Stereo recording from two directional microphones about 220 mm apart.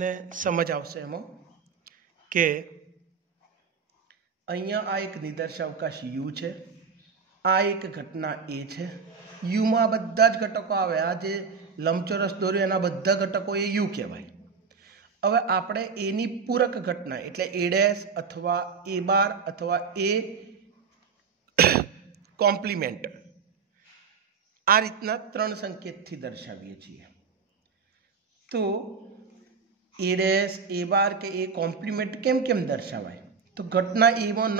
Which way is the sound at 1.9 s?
40° right (ahead or behind).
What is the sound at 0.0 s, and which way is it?
Speech, 35° right (ahead or behind).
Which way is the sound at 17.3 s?
45° right (ahead or behind).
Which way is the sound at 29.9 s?
45° right (ahead or behind).